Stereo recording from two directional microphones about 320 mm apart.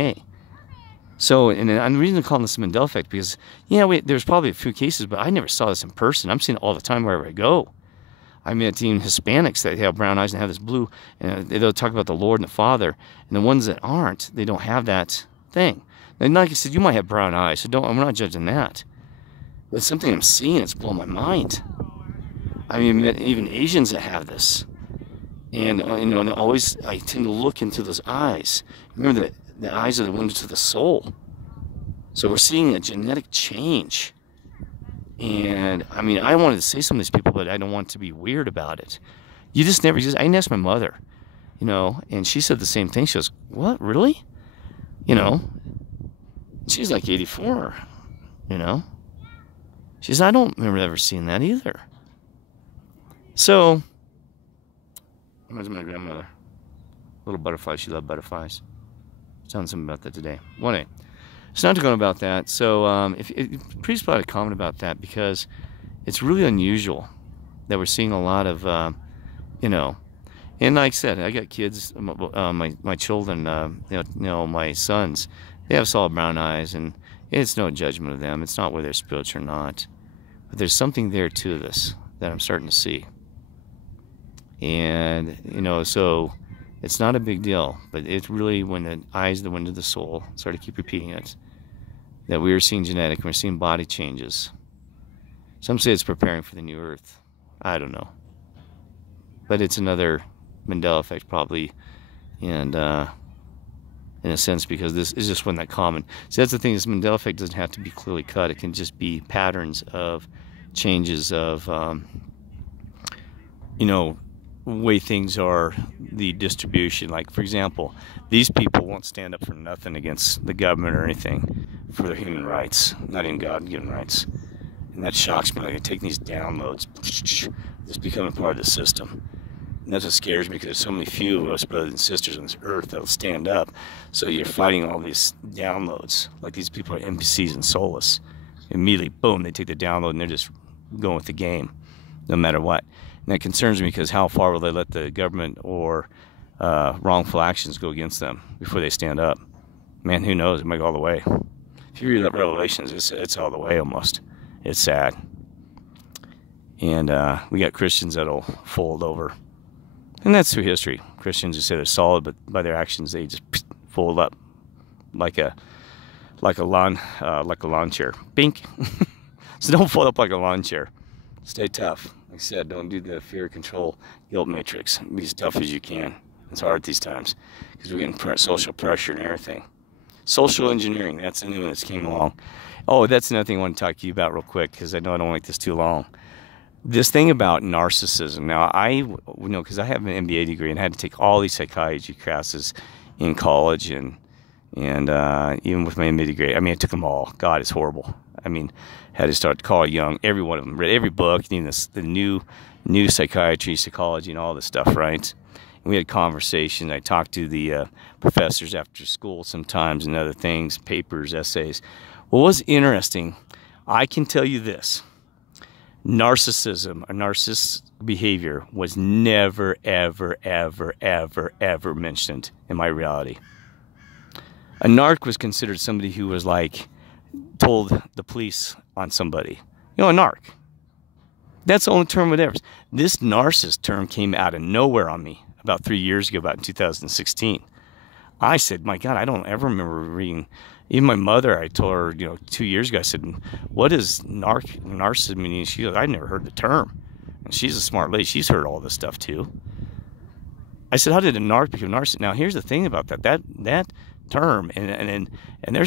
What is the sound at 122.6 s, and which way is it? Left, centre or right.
Speech, left.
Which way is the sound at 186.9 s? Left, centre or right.
Centre.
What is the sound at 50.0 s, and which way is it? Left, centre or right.
Speech, centre.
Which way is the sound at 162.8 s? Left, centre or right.
Centre.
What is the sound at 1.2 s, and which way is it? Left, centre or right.
Speech, centre.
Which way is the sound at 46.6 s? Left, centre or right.
Centre.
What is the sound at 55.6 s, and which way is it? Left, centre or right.
Speech, centre.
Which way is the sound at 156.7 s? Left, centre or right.
Centre.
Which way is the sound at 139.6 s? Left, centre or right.
Centre.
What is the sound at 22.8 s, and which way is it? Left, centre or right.
Speech, centre.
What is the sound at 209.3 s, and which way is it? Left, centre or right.
Speech, centre.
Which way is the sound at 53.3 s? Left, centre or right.
Centre.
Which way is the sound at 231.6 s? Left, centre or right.
Centre.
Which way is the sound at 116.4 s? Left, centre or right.
Centre.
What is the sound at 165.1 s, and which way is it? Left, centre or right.
Speech, centre.